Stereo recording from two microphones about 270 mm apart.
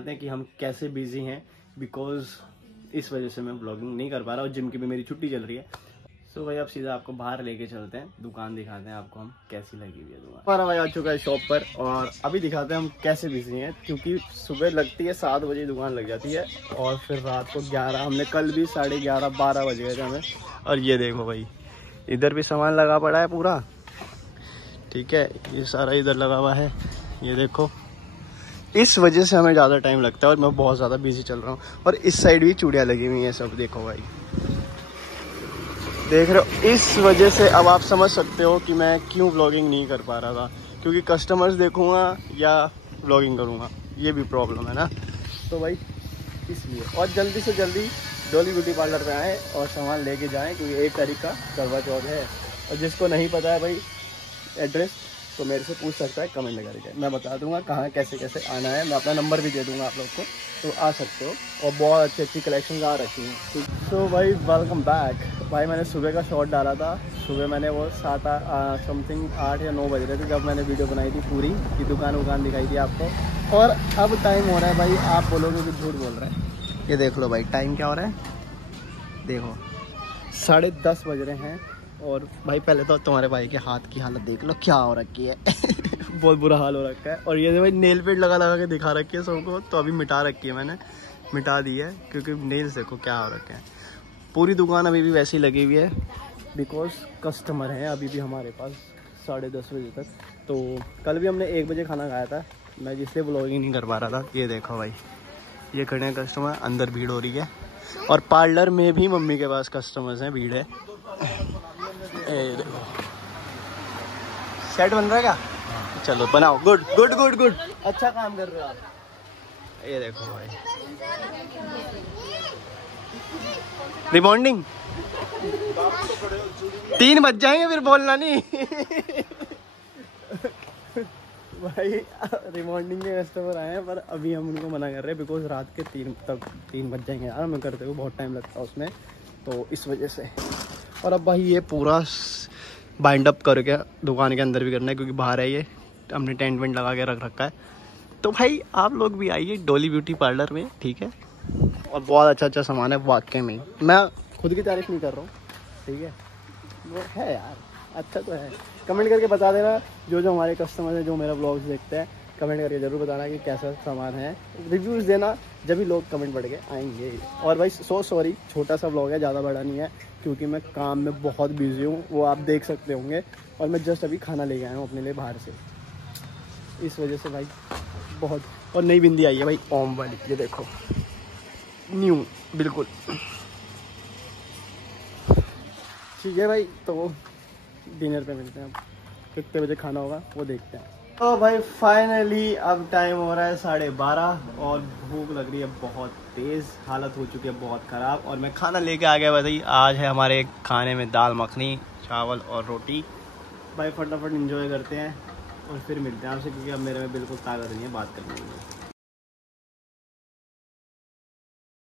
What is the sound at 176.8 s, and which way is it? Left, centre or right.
Speech, centre.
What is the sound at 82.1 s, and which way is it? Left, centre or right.
Speech, left.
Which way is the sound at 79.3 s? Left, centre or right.
Centre.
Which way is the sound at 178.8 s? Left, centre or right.
Left.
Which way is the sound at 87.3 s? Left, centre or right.
Left.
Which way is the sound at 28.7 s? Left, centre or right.
Centre.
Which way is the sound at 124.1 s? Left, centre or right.
Centre.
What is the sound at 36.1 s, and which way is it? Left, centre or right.
Speech, centre.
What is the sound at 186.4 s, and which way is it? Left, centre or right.
Speech, centre.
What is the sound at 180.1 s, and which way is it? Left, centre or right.
Speech, left.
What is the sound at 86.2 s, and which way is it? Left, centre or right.
Speech, left.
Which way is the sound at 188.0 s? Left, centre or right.
Centre.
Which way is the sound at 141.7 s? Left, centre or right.
Centre.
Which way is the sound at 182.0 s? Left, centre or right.
Centre.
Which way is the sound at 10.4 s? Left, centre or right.
Centre.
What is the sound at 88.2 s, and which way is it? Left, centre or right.
Speech, centre.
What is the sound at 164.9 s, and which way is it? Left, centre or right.
Speech, centre.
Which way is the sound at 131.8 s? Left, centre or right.
Centre.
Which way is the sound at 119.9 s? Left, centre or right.
Centre.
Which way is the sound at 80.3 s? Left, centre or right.
Left.